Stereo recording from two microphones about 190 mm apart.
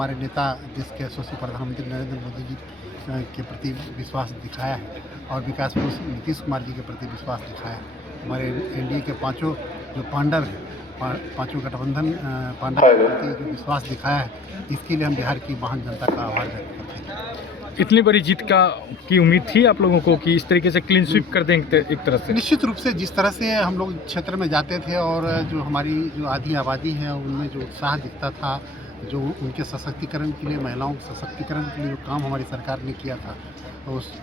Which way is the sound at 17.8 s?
65° left (ahead or behind).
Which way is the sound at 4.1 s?
5° right (ahead or behind).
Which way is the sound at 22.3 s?
5° right (ahead or behind).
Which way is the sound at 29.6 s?
5° right (ahead or behind).